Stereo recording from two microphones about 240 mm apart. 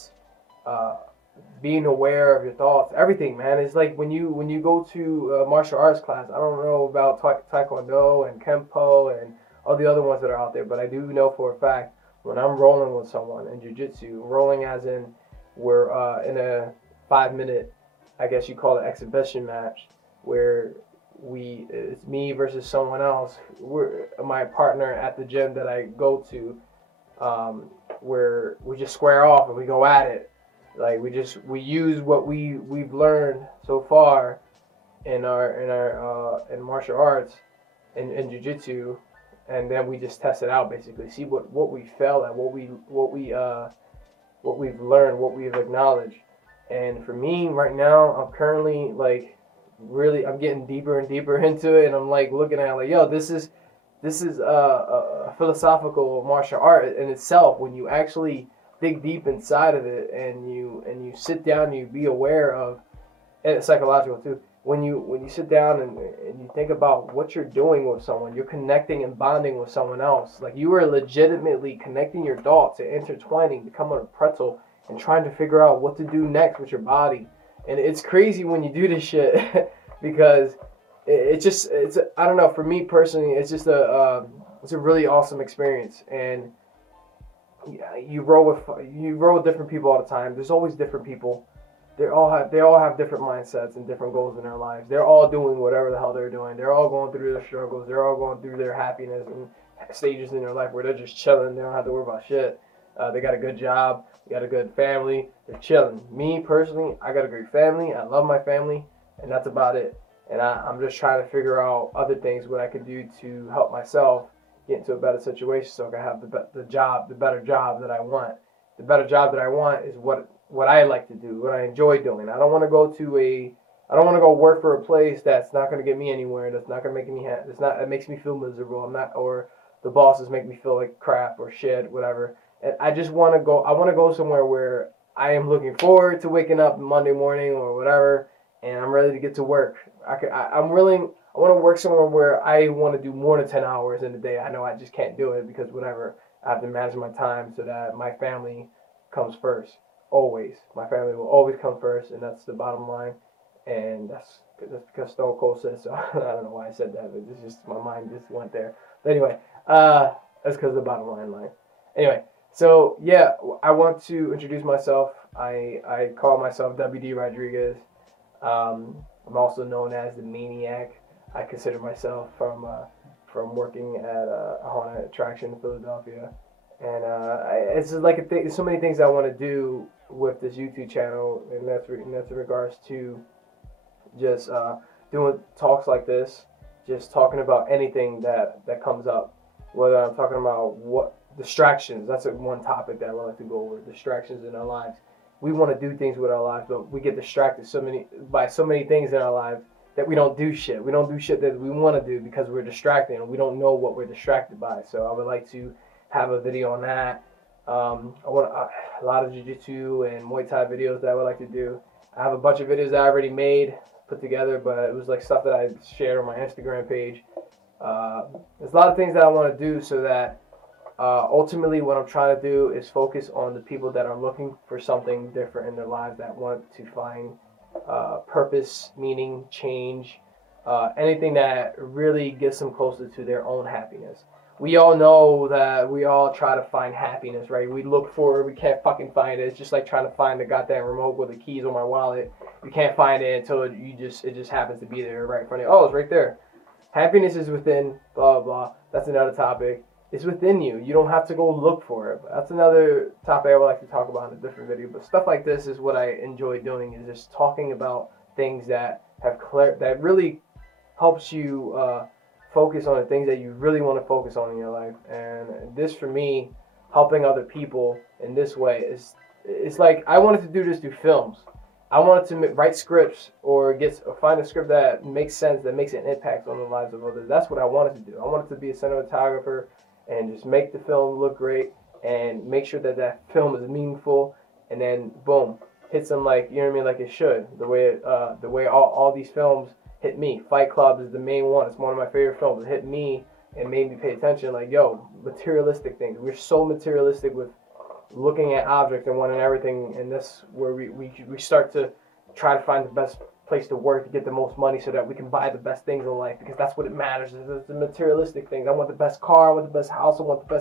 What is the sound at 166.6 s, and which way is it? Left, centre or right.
Speech, centre.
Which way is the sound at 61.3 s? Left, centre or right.
Centre.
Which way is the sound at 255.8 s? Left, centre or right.
Centre.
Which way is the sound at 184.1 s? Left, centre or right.
Centre.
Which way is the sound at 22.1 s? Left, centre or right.
Centre.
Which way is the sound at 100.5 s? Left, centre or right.
Centre.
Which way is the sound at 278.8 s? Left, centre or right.
Centre.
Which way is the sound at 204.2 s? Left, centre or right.
Centre.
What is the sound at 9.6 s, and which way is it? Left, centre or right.
A man's voice, centre.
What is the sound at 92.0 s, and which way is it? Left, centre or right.
Speech, centre.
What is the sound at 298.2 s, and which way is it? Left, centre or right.
Speech, right.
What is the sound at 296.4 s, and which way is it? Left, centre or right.
Speech, centre.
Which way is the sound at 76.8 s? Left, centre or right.
Centre.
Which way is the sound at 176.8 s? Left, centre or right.
Centre.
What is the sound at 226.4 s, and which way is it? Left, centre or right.
Speech, centre.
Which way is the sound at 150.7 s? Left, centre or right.
Centre.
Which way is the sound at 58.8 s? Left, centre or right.
Centre.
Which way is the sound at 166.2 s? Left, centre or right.
Centre.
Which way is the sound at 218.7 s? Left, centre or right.
Centre.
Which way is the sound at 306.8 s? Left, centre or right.
Centre.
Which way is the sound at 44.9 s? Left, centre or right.
Centre.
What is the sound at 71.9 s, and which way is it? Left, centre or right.
Speech, centre.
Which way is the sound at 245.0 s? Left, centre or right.
Centre.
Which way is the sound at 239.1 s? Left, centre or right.
Centre.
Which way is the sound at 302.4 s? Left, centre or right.
Centre.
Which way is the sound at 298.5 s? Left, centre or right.
Centre.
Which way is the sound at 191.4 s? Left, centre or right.
Centre.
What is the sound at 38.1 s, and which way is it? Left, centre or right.
A man's voice, centre.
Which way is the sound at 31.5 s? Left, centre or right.
Centre.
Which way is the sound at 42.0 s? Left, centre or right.
Centre.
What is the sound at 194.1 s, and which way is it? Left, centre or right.
Speech, centre.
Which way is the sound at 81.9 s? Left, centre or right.
Centre.